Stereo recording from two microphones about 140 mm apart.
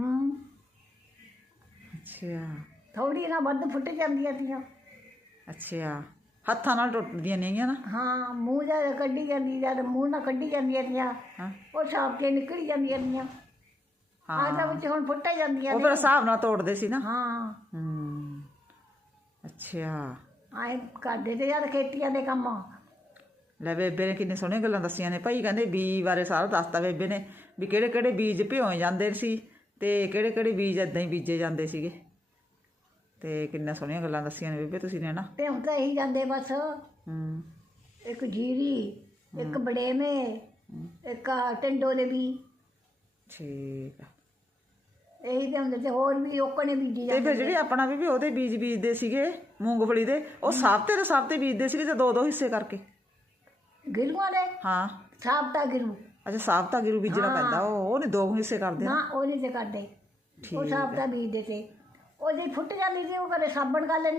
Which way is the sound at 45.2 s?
25° right (ahead or behind).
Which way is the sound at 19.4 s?
15° right (ahead or behind).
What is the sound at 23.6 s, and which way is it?
Speech, 15° right (ahead or behind).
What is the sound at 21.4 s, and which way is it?
A woman's voice, 20° right (ahead or behind).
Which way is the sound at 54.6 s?
15° right (ahead or behind).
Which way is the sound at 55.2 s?
25° right (ahead or behind).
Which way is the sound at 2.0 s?
15° right (ahead or behind).